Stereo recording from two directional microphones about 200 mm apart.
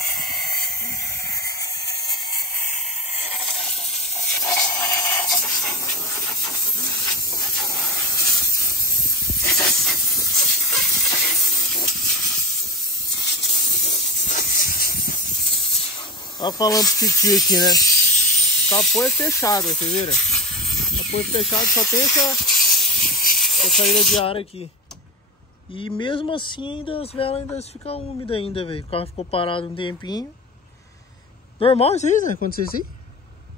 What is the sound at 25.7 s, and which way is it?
Speech, 25° left (ahead or behind).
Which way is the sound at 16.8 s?
20° left (ahead or behind).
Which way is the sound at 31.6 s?
30° left (ahead or behind).